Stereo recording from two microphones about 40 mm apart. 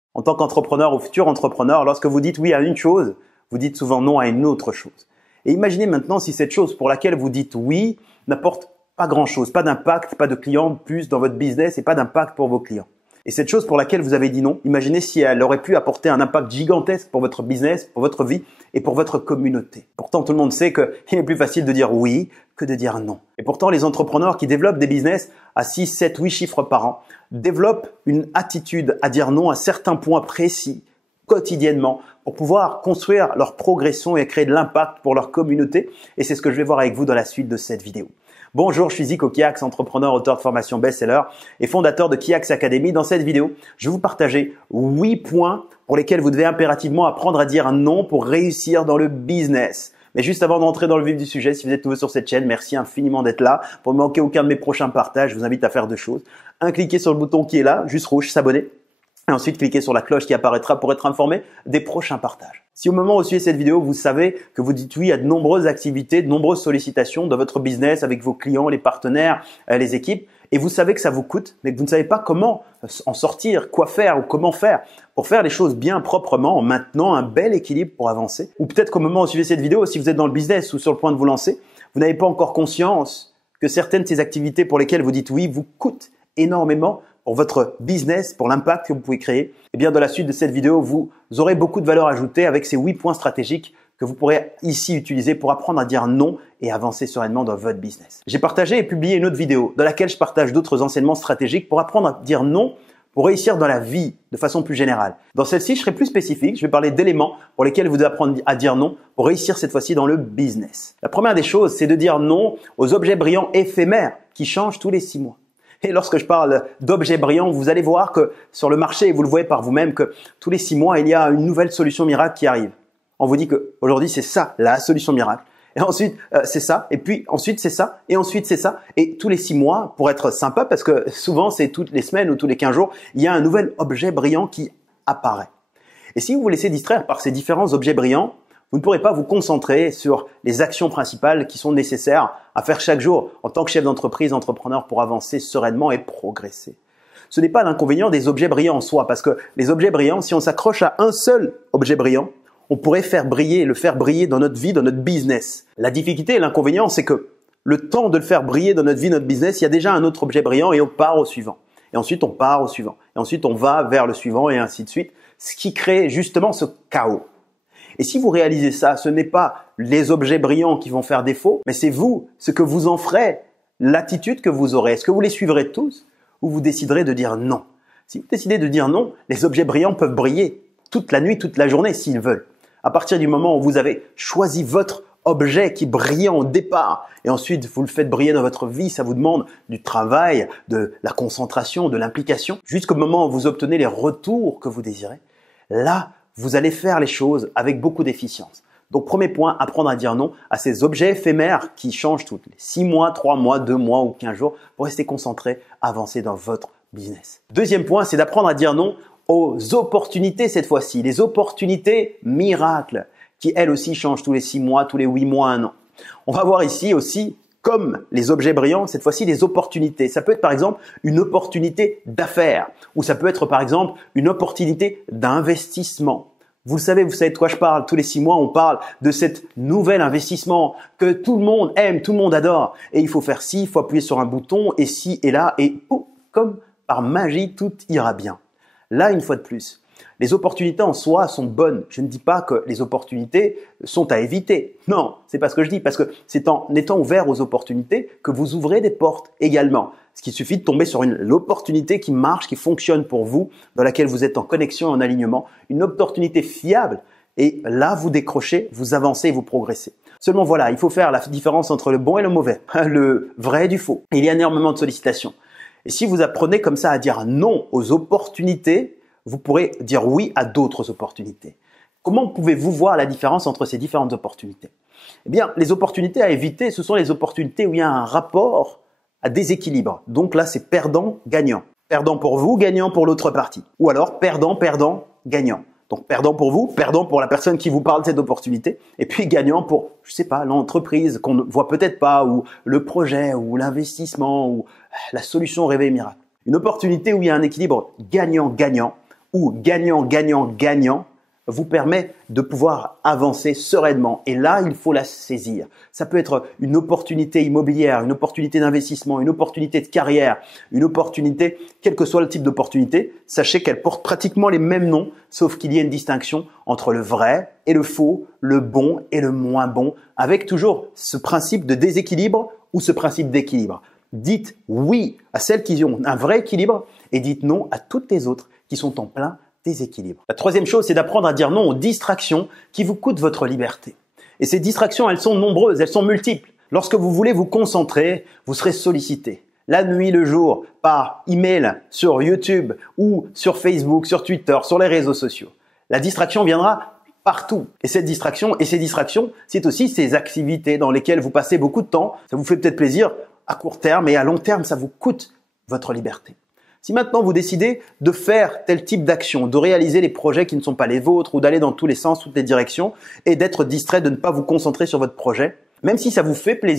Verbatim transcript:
En tant qu'entrepreneur ou futur entrepreneur, lorsque vous dites oui à une chose, vous dites souvent non à une autre chose. Et imaginez maintenant si cette chose pour laquelle vous dites oui n'apporte pas grand-chose, pas d'impact, pas de clients plus dans votre business et pas d'impact pour vos clients. Et cette chose pour laquelle vous avez dit non, imaginez si elle aurait pu apporter un impact gigantesque pour votre business, pour votre vie et pour votre communauté. Pourtant, tout le monde sait qu'il est plus facile de dire oui que de dire non. Et pourtant, les entrepreneurs qui développent des business à six, sept, huit chiffres par an développent une attitude à dire non à certains points précis, quotidiennement, pour pouvoir construire leur progression et créer de l'impact pour leur communauté. Et c'est ce que je vais voir avec vous dans la suite de cette vidéo. Bonjour, je suis Zico Kiax, entrepreneur, auteur de formation best-seller et fondateur de Kiax Academy. Dans cette vidéo, je vais vous partager huit points pour lesquels vous devez impérativement apprendre à dire non pour réussir dans le business. Mais juste avant d'entrer dans le vif du sujet, si vous êtes nouveau sur cette chaîne, merci infiniment d'être là. Pour ne manquer aucun de mes prochains partages, je vous invite à faire deux choses. Un, cliquez sur le bouton qui est là, juste rouge, s'abonner. Et ensuite, cliquez sur la cloche qui apparaîtra pour être informé des prochains partages. Si au moment où vous suivez cette vidéo, vous savez que vous dites oui à de nombreuses activités, de nombreuses sollicitations dans votre business avec vos clients, les partenaires, les équipes, et vous savez que ça vous coûte, mais que vous ne savez pas comment en sortir, quoi faire ou comment faire pour faire les choses bien proprement en maintenant un bel équilibre pour avancer. Ou peut-être qu'au moment où vous suivez cette vidéo, si vous êtes dans le business ou sur le point de vous lancer, vous n'avez pas encore conscience que certaines de ces activités pour lesquelles vous dites oui vous coûtent énormément pour votre business, pour l'impact que vous pouvez créer. Et bien, dans la suite de cette vidéo, vous aurez beaucoup de valeur ajoutée avec ces huit points stratégiques que vous pourrez ici utiliser pour apprendre à dire non et avancer sereinement dans votre business. J'ai partagé et publié une autre vidéo dans laquelle je partage d'autres enseignements stratégiques pour apprendre à dire non pour réussir dans la vie de façon plus générale. Dans celle-ci, je serai plus spécifique. Je vais parler d'éléments pour lesquels vous devez apprendre à dire non pour réussir cette fois-ci dans le business. La première des choses, c'est de dire non aux objets brillants éphémères qui changent tous les six mois. Et lorsque je parle d'objets brillants, vous allez voir que sur le marché, et vous le voyez par vous-même, que tous les six mois, il y a une nouvelle solution miracle qui arrive. On vous dit qu'aujourd'hui, c'est ça, la solution miracle. Et ensuite, euh, c'est ça. Et puis ensuite, c'est ça. Et ensuite, c'est ça. Et tous les six mois, pour être sympa, parce que souvent, c'est toutes les semaines ou tous les quinze jours, il y a un nouvel objet brillant qui apparaît. Et si vous vous laissez distraire par ces différents objets brillants, vous ne pourrez pas vous concentrer sur les actions principales qui sont nécessaires à faire chaque jour en tant que chef d'entreprise, entrepreneur pour avancer sereinement et progresser. Ce n'est pas l'inconvénient des objets brillants en soi parce que les objets brillants, si on s'accroche à un seul objet brillant, on pourrait faire briller, le faire briller dans notre vie, dans notre business. La difficulté et l'inconvénient, c'est que le temps de le faire briller dans notre vie, notre business, il y a déjà un autre objet brillant et on part au suivant. Et ensuite, on part au suivant. Et ensuite, on va vers le suivant et ainsi de suite. Ce qui crée justement ce chaos. Et si vous réalisez ça, ce n'est pas les objets brillants qui vont faire défaut, mais c'est vous, ce que vous en ferez, l'attitude que vous aurez. Est-ce que vous les suivrez tous ou vous déciderez de dire non? Si vous décidez de dire non, les objets brillants peuvent briller toute la nuit, toute la journée s'ils veulent. À partir du moment où vous avez choisi votre objet qui brille au départ et ensuite vous le faites briller dans votre vie, ça vous demande du travail, de la concentration, de l'implication, jusqu'au moment où vous obtenez les retours que vous désirez. Là, vous allez faire les choses avec beaucoup d'efficience. Donc, premier point, apprendre à dire non à ces objets éphémères qui changent tous les six mois, trois mois, deux mois ou quinze jours pour rester concentré, avancer dans votre business. Deuxième point, c'est d'apprendre à dire non aux opportunités cette fois-ci. Les opportunités miracles qui, elles aussi, changent tous les six mois, tous les huit mois, un an. On va voir ici aussi, comme les objets brillants, cette fois-ci, des opportunités. Ça peut être par exemple une opportunité d'affaires ou ça peut être par exemple une opportunité d'investissement. Vous le savez, vous savez de quoi je parle. Tous les six mois, on parle de cet nouvel investissement que tout le monde aime, tout le monde adore. Et il faut faire ci, il faut appuyer sur un bouton et ci et là et oh, comme par magie, tout ira bien. Là, une fois de plus, les opportunités en soi sont bonnes. Je ne dis pas que les opportunités sont à éviter. Non, c'est pas ce que je dis parce que c'est en étant ouvert aux opportunités que vous ouvrez des portes également. Ce qui suffit de tomber sur une l'opportunité qui marche, qui fonctionne pour vous, dans laquelle vous êtes en connexion et en alignement, une opportunité fiable et là vous décrochez, vous avancez, vous progressez. Seulement voilà, il faut faire la différence entre le bon et le mauvais, le vrai et du faux. Il y a énormément de sollicitations. Et si vous apprenez comme ça à dire non aux opportunités, vous pourrez dire oui à d'autres opportunités. Comment pouvez-vous voir la différence entre ces différentes opportunités? Eh bien, les opportunités à éviter, ce sont les opportunités où il y a un rapport à déséquilibre. Donc là, c'est perdant-gagnant. Perdant pour vous, gagnant pour l'autre partie. Ou alors perdant-perdant-gagnant. Donc perdant pour vous, perdant pour la personne qui vous parle de cette opportunité. Et puis gagnant pour, je sais pas, l'entreprise qu'on ne voit peut-être pas, ou le projet, ou l'investissement, ou la solution rêvée miracle. Une opportunité où il y a un équilibre gagnant-gagnant, ou gagnant-gagnant-gagnant, vous permet de pouvoir avancer sereinement. Et là, il faut la saisir. Ça peut être une opportunité immobilière, une opportunité d'investissement, une opportunité de carrière, une opportunité, quel que soit le type d'opportunité. Sachez qu'elle porte pratiquement les mêmes noms, sauf qu'il y a une distinction entre le vrai et le faux, le bon et le moins bon, avec toujours ce principe de déséquilibre ou ce principe d'équilibre. Dites oui à celles qui ont un vrai équilibre et dites non à toutes les autres qui sont en plein déséquilibre. La troisième chose, c'est d'apprendre à dire non aux distractions qui vous coûtent votre liberté. Et ces distractions, elles sont nombreuses, elles sont multiples. Lorsque vous voulez vous concentrer, vous serez sollicité. La nuit, le jour, par email, sur YouTube ou sur Facebook, sur Twitter, sur les réseaux sociaux. La distraction viendra partout. Et cette distraction, et ces distractions, c'est aussi ces activités dans lesquelles vous passez beaucoup de temps. Ça vous fait peut-être plaisir à court terme et à long terme, ça vous coûte votre liberté. Si maintenant vous décidez de faire tel type d'action, de réaliser les projets qui ne sont pas les vôtres ou d'aller dans tous les sens, toutes les directions et d'être distrait, de ne pas vous concentrer sur votre projet, même si ça vous fait plaisir,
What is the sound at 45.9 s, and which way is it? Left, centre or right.
Speech, centre.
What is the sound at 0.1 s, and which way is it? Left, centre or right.
Speech, left.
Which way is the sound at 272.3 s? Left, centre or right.
Centre.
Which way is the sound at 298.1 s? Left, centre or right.
Centre.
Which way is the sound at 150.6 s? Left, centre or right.
Centre.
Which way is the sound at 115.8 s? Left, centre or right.
Centre.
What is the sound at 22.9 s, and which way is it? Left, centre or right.
Speech, centre.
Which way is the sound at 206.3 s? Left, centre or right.
Centre.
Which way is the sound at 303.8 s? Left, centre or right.
Centre.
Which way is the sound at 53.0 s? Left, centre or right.
Centre.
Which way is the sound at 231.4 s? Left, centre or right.
Centre.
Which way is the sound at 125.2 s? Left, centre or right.
Centre.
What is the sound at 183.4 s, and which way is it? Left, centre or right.
Speech, centre.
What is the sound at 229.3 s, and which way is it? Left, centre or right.
Speech, centre.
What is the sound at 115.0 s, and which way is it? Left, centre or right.
Speech, centre.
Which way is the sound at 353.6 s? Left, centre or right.
Centre.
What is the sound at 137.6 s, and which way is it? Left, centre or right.
Speech, centre.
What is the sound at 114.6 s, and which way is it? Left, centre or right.
Speech, centre.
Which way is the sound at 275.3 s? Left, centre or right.
Centre.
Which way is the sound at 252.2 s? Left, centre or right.
Centre.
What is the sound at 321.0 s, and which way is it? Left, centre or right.
Speech, centre.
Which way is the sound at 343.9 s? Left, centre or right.
Centre.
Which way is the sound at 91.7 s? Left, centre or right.
Centre.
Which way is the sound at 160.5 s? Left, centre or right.
Centre.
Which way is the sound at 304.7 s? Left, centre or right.
Centre.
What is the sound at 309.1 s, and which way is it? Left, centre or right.
Speech, centre.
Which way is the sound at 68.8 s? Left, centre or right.
Centre.